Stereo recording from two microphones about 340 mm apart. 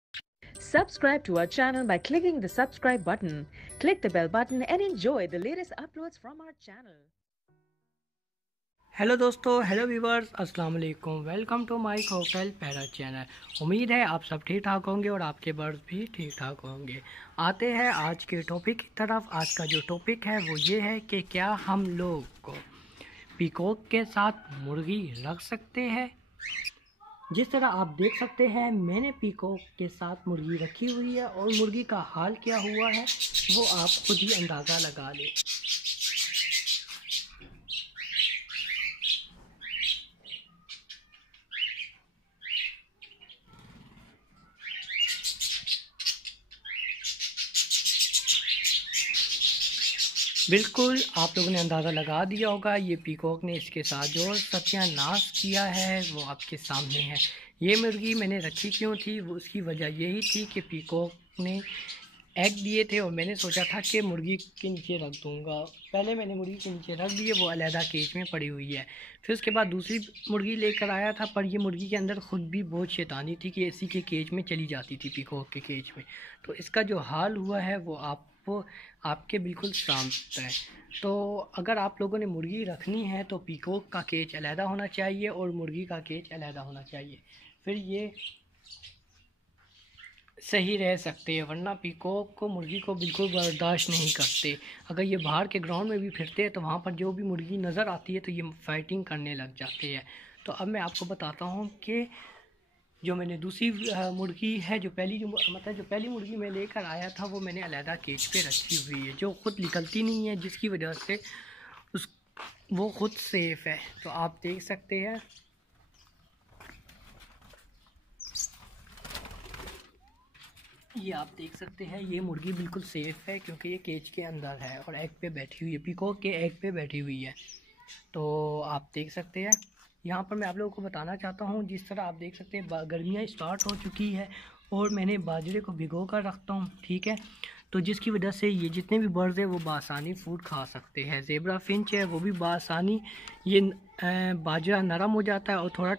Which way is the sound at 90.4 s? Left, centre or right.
Centre.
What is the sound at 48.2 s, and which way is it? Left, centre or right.
Bird, left.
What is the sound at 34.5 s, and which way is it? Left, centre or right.
Speech, centre.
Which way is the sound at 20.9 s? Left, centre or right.
Centre.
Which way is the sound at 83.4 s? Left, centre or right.
Centre.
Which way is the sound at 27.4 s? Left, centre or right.
Centre.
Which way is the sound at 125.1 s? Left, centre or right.
Centre.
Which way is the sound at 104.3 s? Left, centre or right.
Centre.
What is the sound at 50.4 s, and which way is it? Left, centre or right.
Speech, centre.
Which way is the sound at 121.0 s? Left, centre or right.
Centre.